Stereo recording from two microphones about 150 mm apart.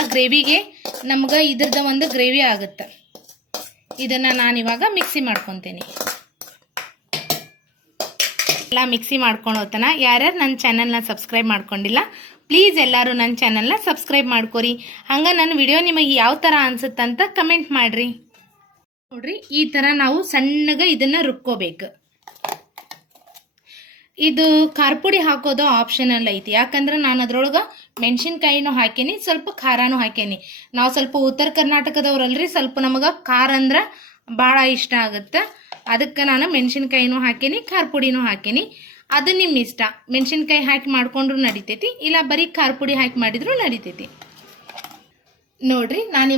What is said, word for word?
ಗ್ರೇವಿಗೆ ನಮ್ಗೆ ಇದ್ರದ್ದು ಒಂದು ಗ್ರೇವಿ ಆಗುತ್ತೆ. ಇದನ್ನು ನಾನಿವಾಗ ಮಿಕ್ಸಿ ಮಾಡ್ಕೊತೀನಿ. ಎಲ್ಲ ಮಿಕ್ಸಿ ಮಾಡ್ಕೊಳೋತನ ಯಾರ್ಯಾರು ನನ್ನ ಚಾನಲ್ನ ಸಬ್ಸ್ಕ್ರೈಬ್ ಮಾಡ್ಕೊಂಡಿಲ್ಲ ಪ್ಲೀಸ್ ಎಲ್ಲರೂ ನನ್ನ ಚಾನಲ್ನ ಸಬ್ಸ್ಕ್ರೈಬ್ ಮಾಡ್ಕೊರಿ. ಹಂಗೆ ನನ್ನ ವಿಡಿಯೋ ನಿಮಗೆ ಯಾವ ಥರ ಅನ್ಸುತ್ತಂತ ಕಮೆಂಟ್ ಮಾಡಿರಿ. ನೋಡ್ರಿ, ಈ ಥರ ನಾವು ಸಣ್ಣಗೆ ಇದನ್ನು ರುಬ್ಕೋಬೇಕು. ಇದು ಖಾರ ಪುಡಿ ಹಾಕೋದು ಆಪ್ಷನಲ್ ಐತಿ, ಯಾಕಂದ್ರೆ ನಾನು ಅದ್ರೊಳಗೆ ಮೆಣಸಿನ್ಕಾಯಿನೂ ಹಾಕೀನಿ, ಸ್ವಲ್ಪ ಖಾರನೂ ಹಾಕೀನಿ. ನಾವು ಸ್ವಲ್ಪ ಉತ್ತರ ಕರ್ನಾಟಕದವ್ರಲ್ರಿ, ಸ್ವಲ್ಪ ನಮಗೆ ಖಾರ ಅಂದ್ರೆ ಭಾಳ ಇಷ್ಟ ಆಗುತ್ತೆ. ಅದಕ್ಕೆ ನಾನು ಮೆಣಸಿನ್ಕಾಯಿನೂ ಹಾಕೀನಿ, ಖಾರ ಪುಡಿನೂ ಹಾಕೀನಿ. ಅದು ನಿಮ್ಮ ಇಷ್ಟ. ಮೆಣಸಿನ್ಕಾಯಿ ಹಾಕಿ ಮಾಡ್ಕೊಂಡ್ರು ನಡಿತೈತಿ, ಇಲ್ಲ ಬರೀ ಖಾರ ಪುಡಿ ಹಾಕಿ ಮಾಡಿದ್ರು ನಡಿತೈತಿ. ನೋಡ್ರಿ, ನಾನು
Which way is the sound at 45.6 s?
65° right (ahead or behind).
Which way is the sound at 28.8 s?
85° right.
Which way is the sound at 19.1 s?
90° right.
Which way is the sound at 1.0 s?
70° right (ahead or behind).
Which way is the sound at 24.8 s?
80° right.